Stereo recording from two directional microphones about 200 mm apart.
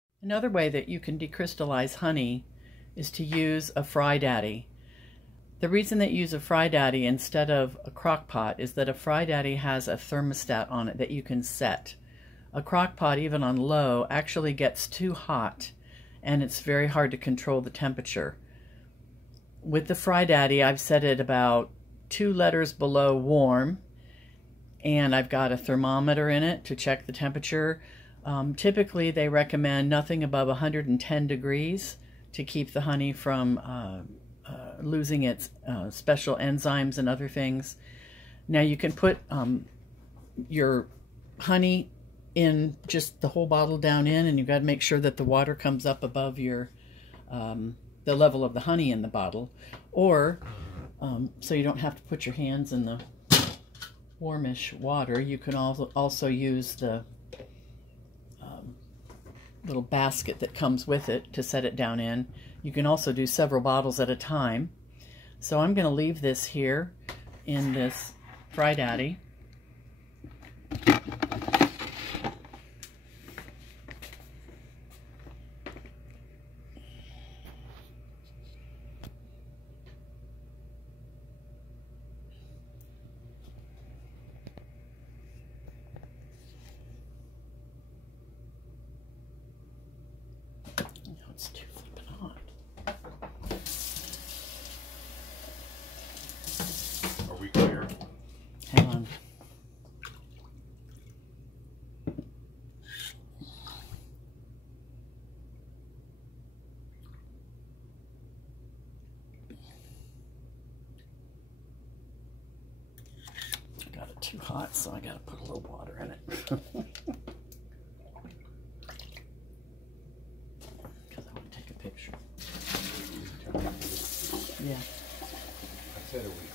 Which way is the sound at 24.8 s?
5° left (ahead or behind).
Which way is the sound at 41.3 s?
55° left (ahead or behind).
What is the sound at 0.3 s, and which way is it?
Speech, centre (ahead or behind).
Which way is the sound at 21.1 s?
10° left (ahead or behind).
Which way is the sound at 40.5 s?
40° left (ahead or behind).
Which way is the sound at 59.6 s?
35° left (ahead or behind).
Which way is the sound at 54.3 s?
45° left (ahead or behind).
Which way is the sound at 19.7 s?
10° left (ahead or behind).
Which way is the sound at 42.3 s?
50° left (ahead or behind).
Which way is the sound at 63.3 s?
20° left (ahead or behind).